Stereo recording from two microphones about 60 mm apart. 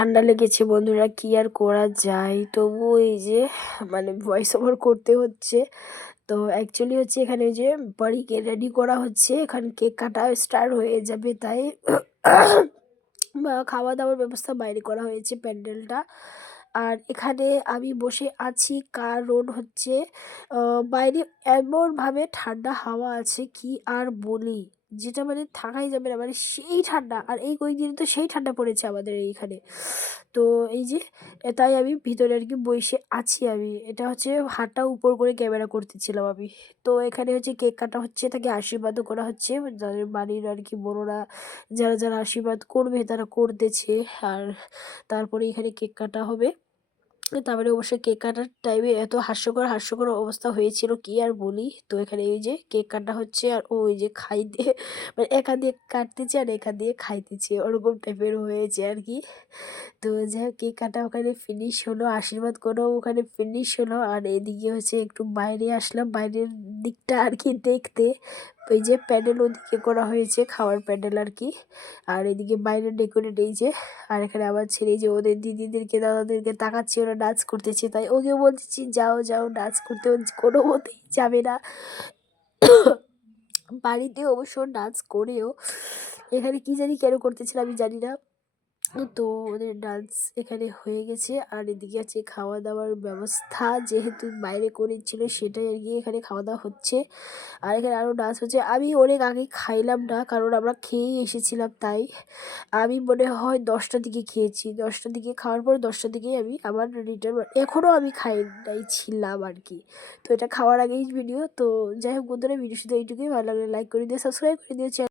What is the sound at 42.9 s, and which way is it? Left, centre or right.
Speech, left.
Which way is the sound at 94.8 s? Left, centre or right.
Left.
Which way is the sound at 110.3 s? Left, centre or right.
Left.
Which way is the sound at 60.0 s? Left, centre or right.
Left.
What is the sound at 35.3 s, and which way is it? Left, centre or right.
Speech, left.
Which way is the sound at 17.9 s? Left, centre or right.
Left.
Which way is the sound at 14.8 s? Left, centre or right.
Left.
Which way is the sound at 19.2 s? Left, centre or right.
Left.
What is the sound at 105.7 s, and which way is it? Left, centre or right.
Speech, left.